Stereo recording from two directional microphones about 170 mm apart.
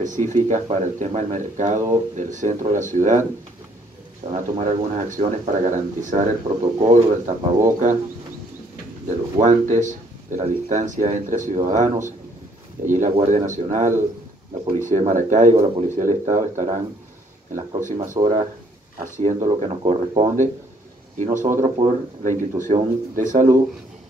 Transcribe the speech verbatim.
específicas para el tema del mercado del centro de la ciudad. Se van a tomar algunas acciones para garantizar el protocolo del tapaboca, de los guantes, de la distancia entre ciudadanos. Y allí la Guardia Nacional, la Policía de Maracaibo, la Policía del Estado estarán en las próximas horas haciendo lo que nos corresponde. Y nosotros, por la institución de salud,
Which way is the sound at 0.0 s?
45° right (ahead or behind).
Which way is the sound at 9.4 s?
45° right (ahead or behind).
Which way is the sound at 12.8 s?
45° right (ahead or behind).